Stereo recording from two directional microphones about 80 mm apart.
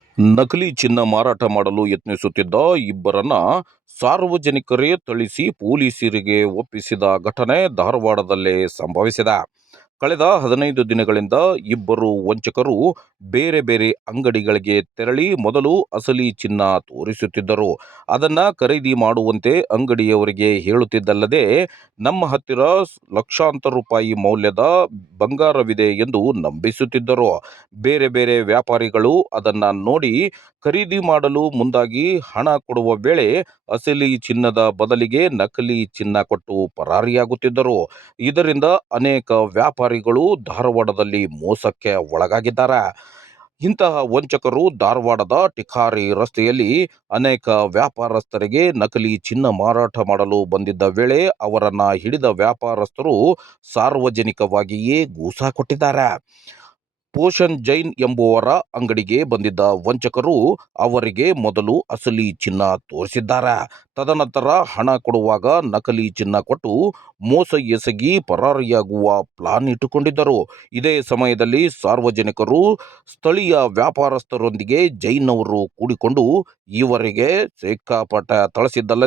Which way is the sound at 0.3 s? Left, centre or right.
Right.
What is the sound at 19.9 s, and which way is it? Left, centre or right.
Speech, right.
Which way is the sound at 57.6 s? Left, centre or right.
Right.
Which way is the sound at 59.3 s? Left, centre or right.
Right.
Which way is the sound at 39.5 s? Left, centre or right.
Right.